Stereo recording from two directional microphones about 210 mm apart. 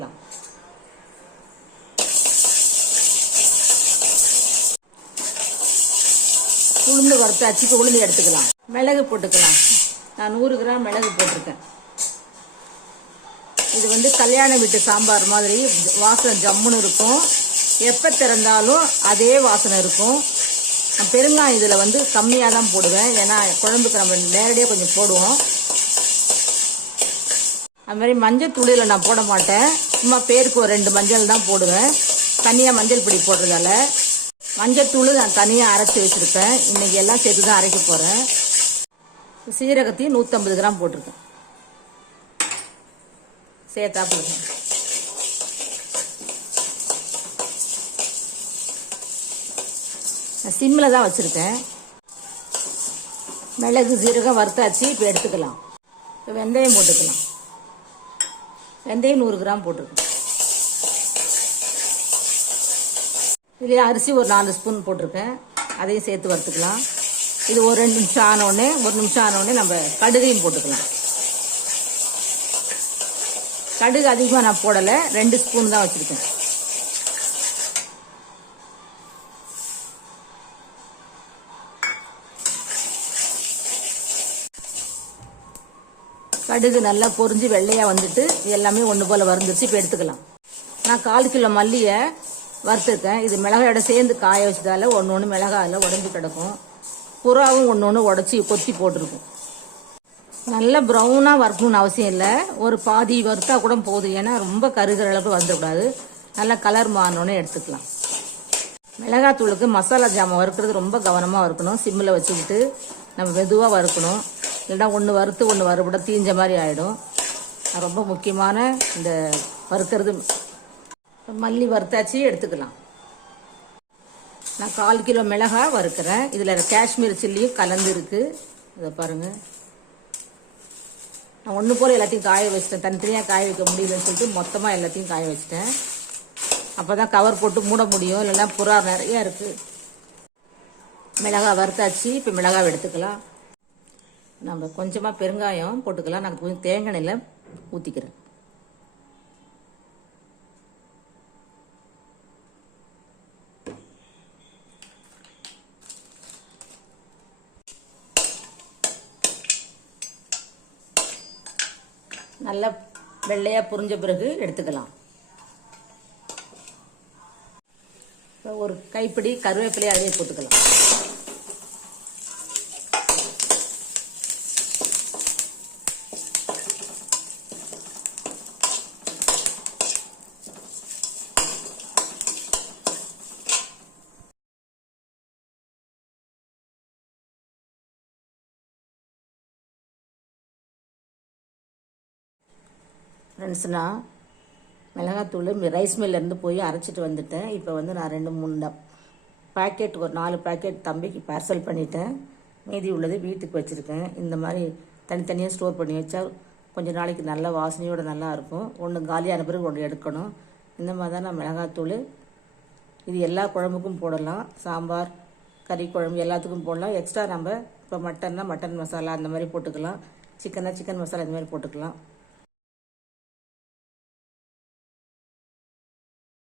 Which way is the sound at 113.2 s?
50° right (ahead or behind).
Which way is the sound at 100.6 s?
50° right (ahead or behind).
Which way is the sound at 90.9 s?
50° right (ahead or behind).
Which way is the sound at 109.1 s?
50° right (ahead or behind).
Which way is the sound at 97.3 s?
45° right (ahead or behind).